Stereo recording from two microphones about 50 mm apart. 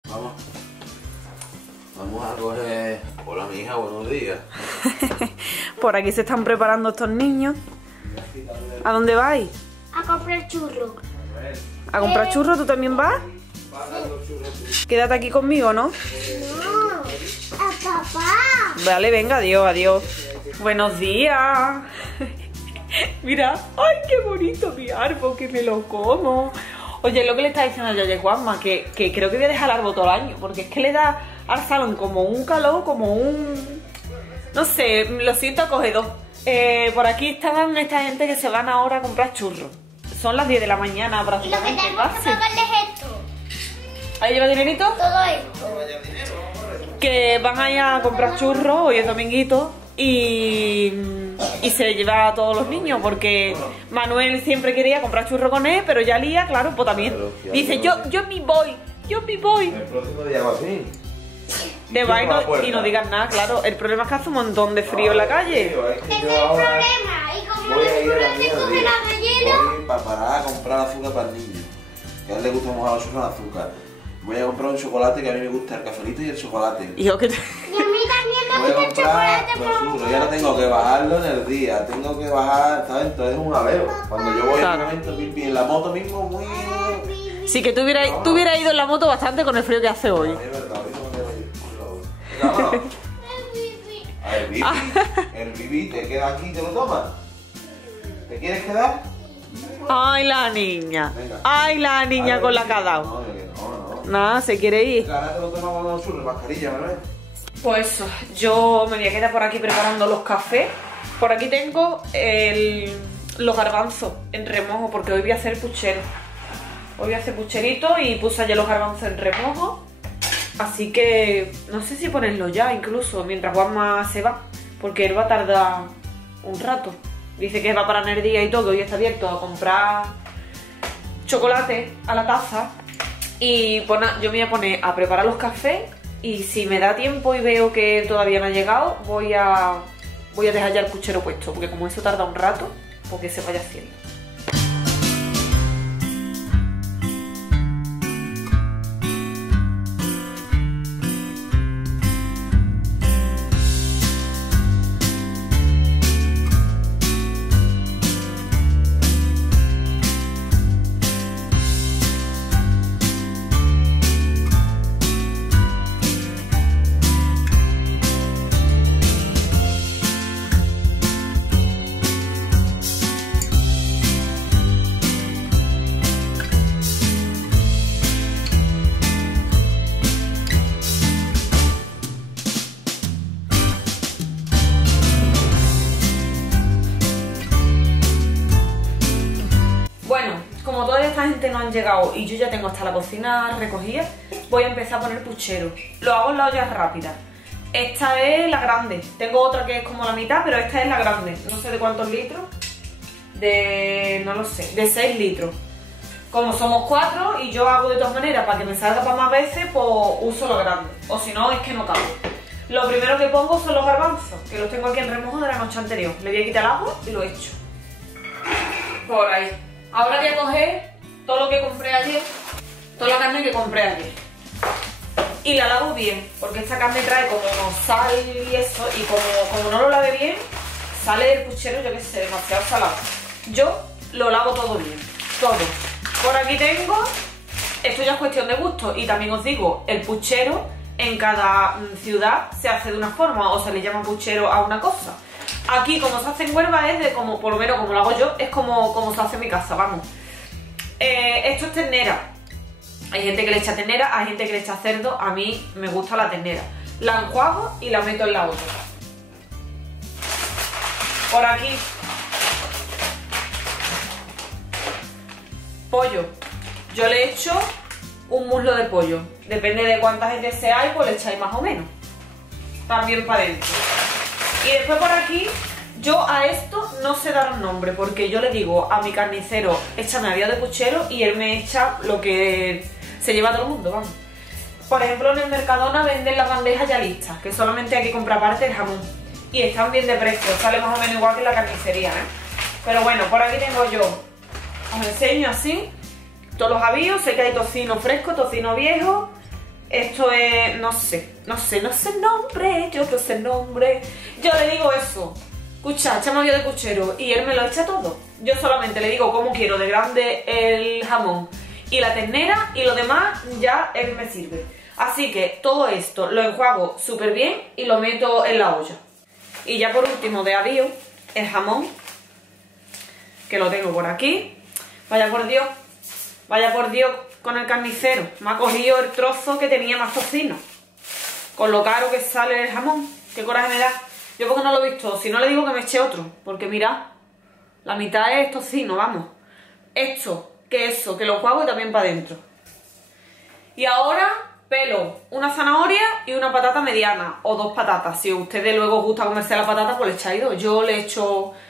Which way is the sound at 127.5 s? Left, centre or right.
Centre.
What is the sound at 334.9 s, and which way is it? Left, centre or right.
Speech, left.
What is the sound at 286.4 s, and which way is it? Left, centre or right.
Speech, centre.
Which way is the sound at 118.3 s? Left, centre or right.
Centre.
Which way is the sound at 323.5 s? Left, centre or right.
Centre.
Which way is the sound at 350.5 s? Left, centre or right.
Left.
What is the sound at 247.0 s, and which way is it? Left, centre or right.
A woman's voice, centre.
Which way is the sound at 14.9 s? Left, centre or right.
Centre.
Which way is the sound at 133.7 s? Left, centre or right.
Left.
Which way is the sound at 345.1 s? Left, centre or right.
Centre.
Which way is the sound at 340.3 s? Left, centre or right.
Centre.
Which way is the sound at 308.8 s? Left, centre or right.
Centre.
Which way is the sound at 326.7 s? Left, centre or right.
Centre.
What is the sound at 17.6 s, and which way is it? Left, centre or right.
Children playing, centre.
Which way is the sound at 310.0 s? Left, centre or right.
Centre.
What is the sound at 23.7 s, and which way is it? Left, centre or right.
Music, centre.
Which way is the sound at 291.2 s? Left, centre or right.
Left.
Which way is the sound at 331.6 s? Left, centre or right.
Centre.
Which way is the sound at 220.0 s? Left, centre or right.
Centre.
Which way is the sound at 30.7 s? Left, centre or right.
Left.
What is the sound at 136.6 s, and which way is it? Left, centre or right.
Speech, centre.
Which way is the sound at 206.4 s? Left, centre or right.
Left.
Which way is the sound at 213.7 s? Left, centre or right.
Left.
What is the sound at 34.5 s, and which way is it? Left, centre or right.
A woman's voice, centre.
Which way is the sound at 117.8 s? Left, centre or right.
Left.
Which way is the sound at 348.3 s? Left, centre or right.
Centre.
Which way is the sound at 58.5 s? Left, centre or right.
Centre.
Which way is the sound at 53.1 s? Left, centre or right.
Centre.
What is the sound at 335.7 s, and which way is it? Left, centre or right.
A woman's voice, centre.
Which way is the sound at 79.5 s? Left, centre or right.
Centre.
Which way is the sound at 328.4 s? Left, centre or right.
Centre.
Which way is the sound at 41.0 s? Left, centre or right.
Left.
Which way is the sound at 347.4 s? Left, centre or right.
Left.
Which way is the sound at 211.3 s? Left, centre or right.
Left.